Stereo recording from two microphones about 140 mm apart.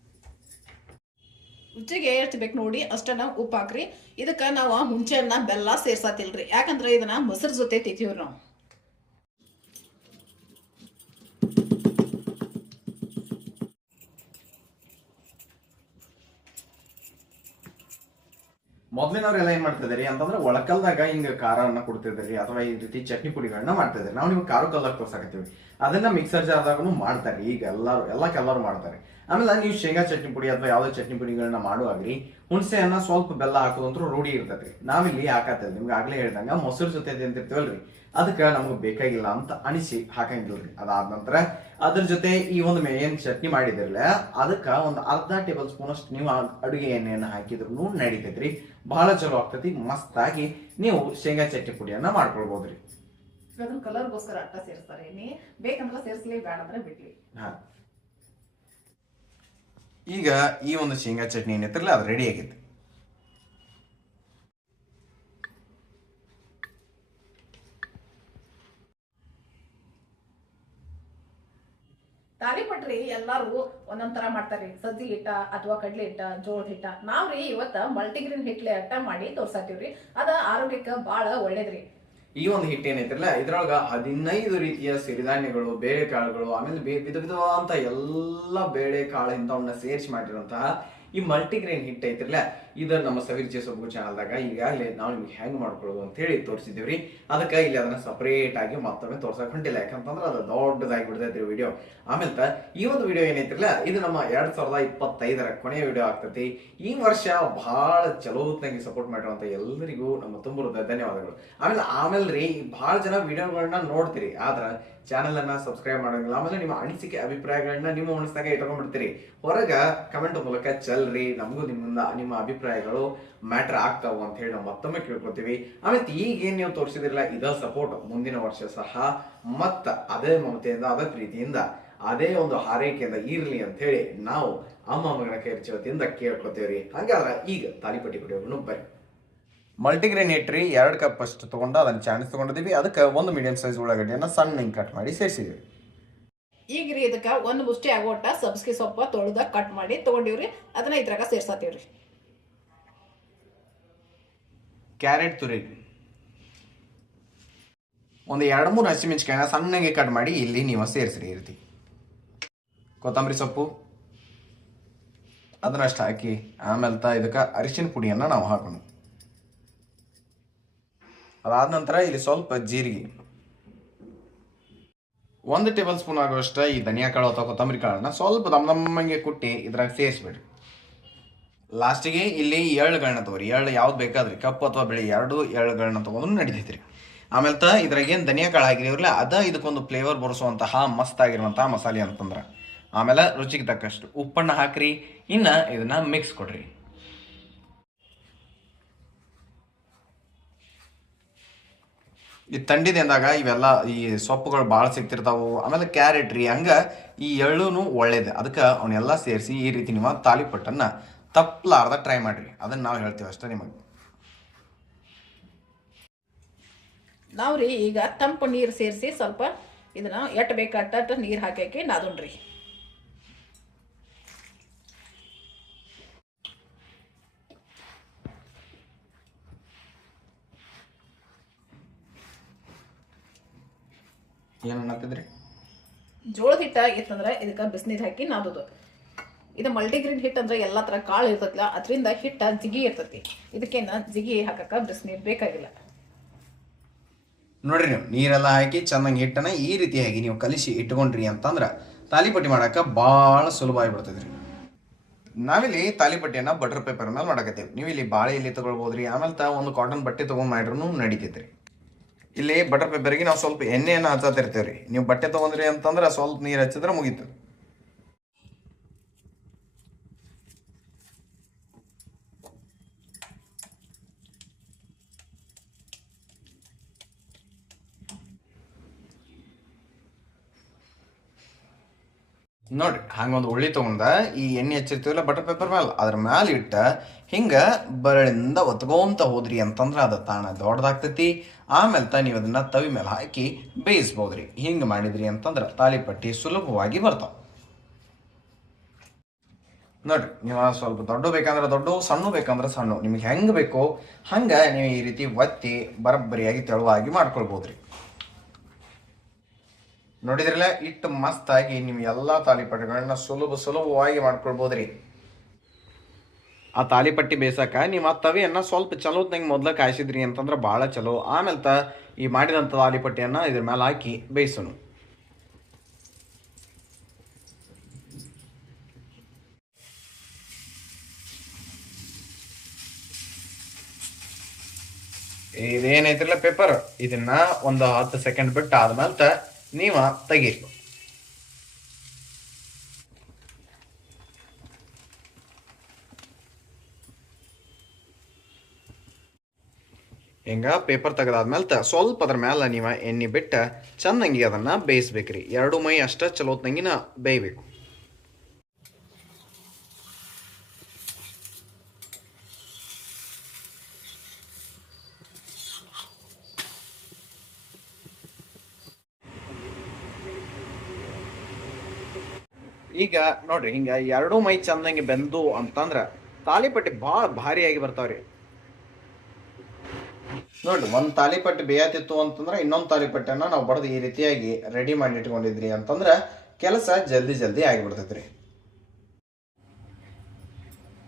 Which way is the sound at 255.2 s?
5° right (ahead or behind).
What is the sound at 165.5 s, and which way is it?
Speech, 10° right (ahead or behind).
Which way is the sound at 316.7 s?
15° right (ahead or behind).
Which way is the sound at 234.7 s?
5° left (ahead or behind).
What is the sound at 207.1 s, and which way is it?
Speech, centre (ahead or behind).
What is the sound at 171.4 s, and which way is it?
Speech, 15° right (ahead or behind).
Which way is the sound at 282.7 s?
10° right (ahead or behind).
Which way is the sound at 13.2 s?
5° right (ahead or behind).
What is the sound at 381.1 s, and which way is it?
Speech, 20° right (ahead or behind).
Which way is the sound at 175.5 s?
10° right (ahead or behind).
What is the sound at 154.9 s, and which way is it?
Speech, 10° right (ahead or behind).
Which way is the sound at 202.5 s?
Centre (ahead or behind).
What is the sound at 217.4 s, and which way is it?
A woman's voice, 40° left (ahead or behind).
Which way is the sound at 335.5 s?
Centre (ahead or behind).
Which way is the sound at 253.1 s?
Centre (ahead or behind).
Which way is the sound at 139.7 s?
15° right (ahead or behind).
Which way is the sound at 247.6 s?
Centre (ahead or behind).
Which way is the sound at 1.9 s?
55° left (ahead or behind).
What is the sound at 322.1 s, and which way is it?
Speech, 15° right (ahead or behind).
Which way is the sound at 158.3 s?
10° right (ahead or behind).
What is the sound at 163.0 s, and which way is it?
Speech, 10° right (ahead or behind).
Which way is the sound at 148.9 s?
60° left (ahead or behind).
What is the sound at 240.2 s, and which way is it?
A woman's voice, 40° left (ahead or behind).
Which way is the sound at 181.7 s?
5° left (ahead or behind).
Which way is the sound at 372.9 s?
20° right (ahead or behind).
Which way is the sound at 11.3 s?
5° right (ahead or behind).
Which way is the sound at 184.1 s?
5° left (ahead or behind).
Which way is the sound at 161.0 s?
10° right (ahead or behind).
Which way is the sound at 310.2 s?
10° right (ahead or behind).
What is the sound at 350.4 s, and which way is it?
Speech, 10° right (ahead or behind).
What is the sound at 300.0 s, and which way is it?
A man's voice, 10° right (ahead or behind).